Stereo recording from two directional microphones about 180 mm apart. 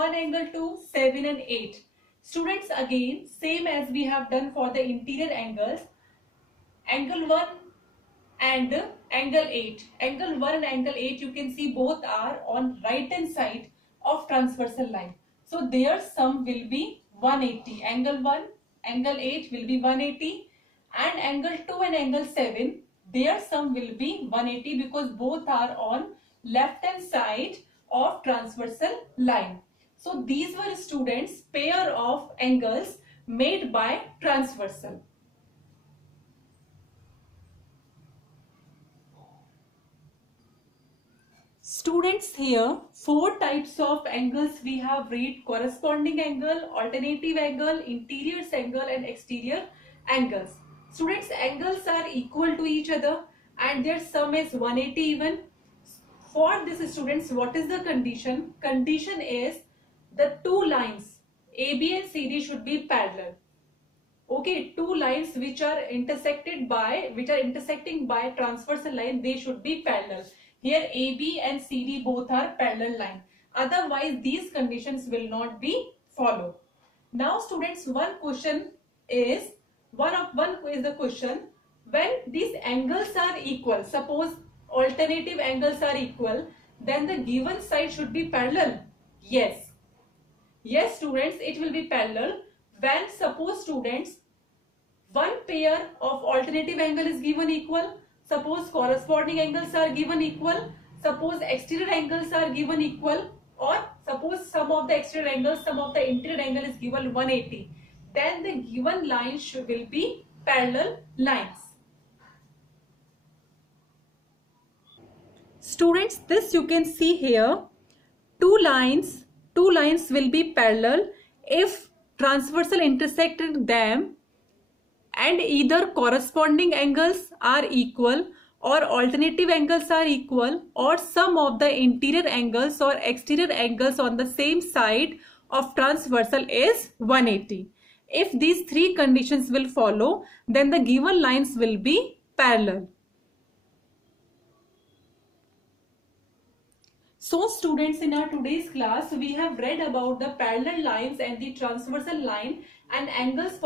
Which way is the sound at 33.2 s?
45° left (ahead or behind).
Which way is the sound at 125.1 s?
10° left (ahead or behind).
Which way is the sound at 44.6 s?
50° left (ahead or behind).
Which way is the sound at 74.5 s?
45° left (ahead or behind).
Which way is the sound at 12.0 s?
45° left (ahead or behind).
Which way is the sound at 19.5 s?
45° left (ahead or behind).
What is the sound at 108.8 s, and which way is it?
A woman's voice, 45° left (ahead or behind).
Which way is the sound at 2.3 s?
45° left (ahead or behind).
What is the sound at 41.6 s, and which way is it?
Speech, 35° left (ahead or behind).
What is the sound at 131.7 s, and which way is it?
A woman's voice, 10° left (ahead or behind).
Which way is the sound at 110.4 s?
50° left (ahead or behind).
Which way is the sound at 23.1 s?
40° left (ahead or behind).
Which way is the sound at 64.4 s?
45° left (ahead or behind).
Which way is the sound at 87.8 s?
50° left (ahead or behind).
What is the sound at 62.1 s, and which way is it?
A woman's voice, 45° left (ahead or behind).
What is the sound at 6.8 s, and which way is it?
A woman's voice, 45° left (ahead or behind).